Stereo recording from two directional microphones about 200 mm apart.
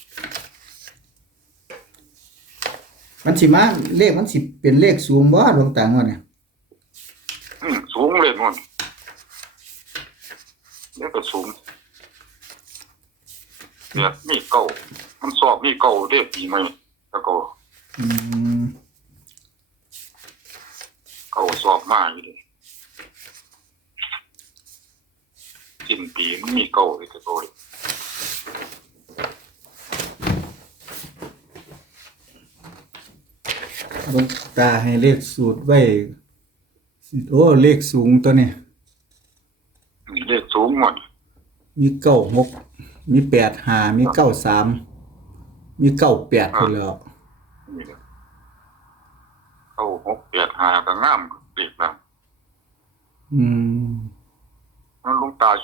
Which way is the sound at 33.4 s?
50° right (ahead or behind).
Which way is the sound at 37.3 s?
55° right (ahead or behind).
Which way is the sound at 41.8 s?
45° right (ahead or behind).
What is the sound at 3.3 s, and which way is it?
Speech, 60° right (ahead or behind).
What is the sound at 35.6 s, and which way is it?
Speech, 55° right (ahead or behind).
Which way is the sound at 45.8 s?
45° right (ahead or behind).